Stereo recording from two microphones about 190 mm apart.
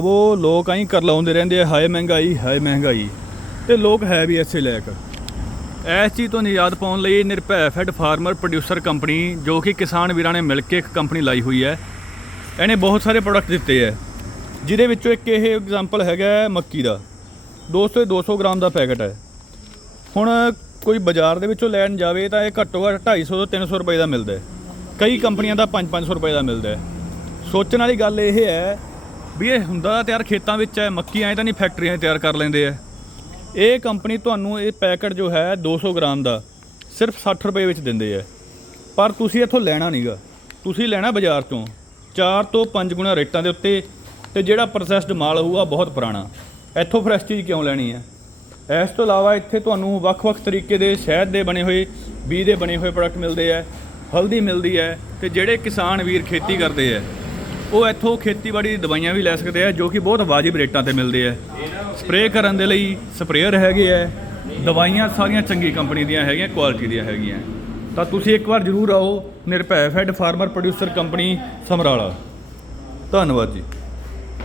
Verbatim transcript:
ਉਹ ਲੋਕ ਆਈ ਕਰਲਾਉਂਦੇ ਰਹਿੰਦੇ ਆ ਹਾਏ ਮਹਿੰਗਾਈ ਹਾਏ ਮਹਿੰਗਾਈ, ਤੇ ਲੋਕ ਹੈ ਵੀ ਐਸੇ ਲਾਇਕ। ਇਸ ਚੀਜ਼ ਤੋਂ ਨਿਜਾਤ ਪਾਉਣ ਲਈ ਨਿਰਭੈ ਫੈਡ ਫਾਰਮਰ ਪ੍ਰੋਡਿਊਸਰ ਕੰਪਨੀ, ਜੋ ਕਿ ਕਿਸਾਨ ਵੀਰਾਂ ਨੇ ਮਿਲ ਕੇ ਇੱਕ ਕੰਪਨੀ ਲਾਈ ਹੋਈ ਹੈ, ਇਹਨੇ ਬਹੁਤ ਸਾਰੇ ਪ੍ਰੋਡਕਟ ਦਿੱਤੇ ਹੈ, ਜਿਹਦੇ ਵਿੱਚੋਂ ਇੱਕ ਇਹ ਐਗਜ਼ਾਮਪਲ ਹੈਗਾ ਮੱਕੀ ਦਾ ਦੋ ਸੌ ਦੋ ਸੌ ਗ੍ਰਾਮ ਦਾ ਪੈਕਟ ਹੈ। ਹੁਣ ਕੋਈ ਬਾਜ਼ਾਰ ਦੇ ਵਿੱਚੋਂ ਲੈਣ ਜਾਵੇ ਤਾਂ ਇਹ ਘੱਟੋ ਘੱਟ ਢਾਈ ਸੌ ਤੋਂ ਤਿੰਨ ਸੌ ਰੁਪਏ ਦਾ ਮਿਲਦਾ ਹੈ, ਕਈ ਕੰਪਨੀਆਂ ਦਾ ਪੰਜ ਪੰਜ ਸੌ ਰੁਪਏ ਦਾ ਮਿਲਦਾ ਹੈ। ਸੋਚਣ ਵਾਲੀ ਗੱਲ ਇਹ ਹੈ ਵੀ ਇਹ ਹੁੰਦਾ ਤਿਆਰ ਖੇਤਾਂ ਵਿੱਚ ਹੈ, ਮੱਕੀ ਐਂ ਤਾਂ ਨਹੀਂ ਫੈਕਟਰੀਆਂ ਤਿਆਰ ਕਰ ਲੈਂਦੇ ਹੈ। ਇਹ ਕੰਪਨੀ ਤੁਹਾਨੂੰ ਇਹ ਪੈਕਟ ਜੋ ਹੈ ਦੋ ਸੌ ਗ੍ਰਾਮ ਦਾ ਸਿਰਫ ਸੱਠ ਰੁਪਏ ਵਿੱਚ ਦਿੰਦੇ ਹੈ, ਪਰ ਤੁਸੀਂ ਇੱਥੋਂ ਲੈਣਾ ਨਹੀਂ ਗਾ, ਤੁਸੀਂ ਲੈਣਾ ਬਾਜ਼ਾਰ ਤੋਂ ਚਾਰ ਤੋਂ ਪੰਜ ਗੁਣਾ ਰੇਟਾਂ ਦੇ ਉੱਤੇ, ਅਤੇ ਜਿਹੜਾ ਪ੍ਰੋਸੈਸਡ ਮਾਲ ਹੋਊਗਾ ਬਹੁਤ ਪੁਰਾਣਾ। ਇੱਥੋਂ ਫਰੈਸ਼ ਚੀਜ਼ ਕਿਉਂ ਲੈਣੀ ਹੈ? ਇਸ ਤੋਂ ਇਲਾਵਾ ਇੱਥੇ ਤੁਹਾਨੂੰ ਵੱਖ ਵੱਖ ਤਰੀਕੇ ਦੇ ਸ਼ਹਿਦ ਦੇ ਬਣੇ ਹੋਏ, ਬੀਜ ਦੇ ਬਣੇ ਹੋਏ ਪ੍ਰੋਡਕਟ ਮਿਲਦੇ ਹੈ, ਹਲਦੀ ਮਿਲਦੀ ਹੈ, ਅਤੇ ਜਿਹੜੇ ਕਿਸਾਨ ਵੀਰ ਖੇਤੀ ਕਰਦੇ ਹੈ ਉਹ ਇੱਥੋਂ ਖੇਤੀਬਾੜੀ ਦੀ ਦਵਾਈਆਂ ਵੀ ਲੈ ਸਕਦੇ ਆ, ਜੋ ਕਿ ਬਹੁਤ ਵਾਜਿਬ ਰੇਟਾਂ 'ਤੇ ਮਿਲਦੇ ਹੈ। ਸਪਰੇਅ ਕਰਨ ਦੇ ਲਈ ਸਪਰੇਅਰ ਹੈਗੇ ਹੈ, ਦਵਾਈਆਂ ਸਾਰੀਆਂ ਚੰਗੀ ਕੰਪਨੀ ਦੀਆਂ ਹੈਗੀਆਂ, ਕੁਆਲਿਟੀ ਦੀਆਂ ਹੈਗੀਆਂ। ਤਾਂ ਤੁਸੀਂ ਇੱਕ ਵਾਰ ਜ਼ਰੂਰ ਆਓ ਨਿਰਭੈ fed farmer producer company Samrala. ਧੰਨਵਾਦ ਜੀ।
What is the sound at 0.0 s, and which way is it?
Speech, centre (ahead or behind).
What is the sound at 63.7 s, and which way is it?
A man's voice, 20° left (ahead or behind).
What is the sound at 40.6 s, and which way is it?
A man's voice, 5° left (ahead or behind).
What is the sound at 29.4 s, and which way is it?
Speech, 5° left (ahead or behind).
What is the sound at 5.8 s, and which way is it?
Speech, centre (ahead or behind).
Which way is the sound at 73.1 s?
5° right (ahead or behind).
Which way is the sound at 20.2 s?
Centre (ahead or behind).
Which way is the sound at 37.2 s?
5° left (ahead or behind).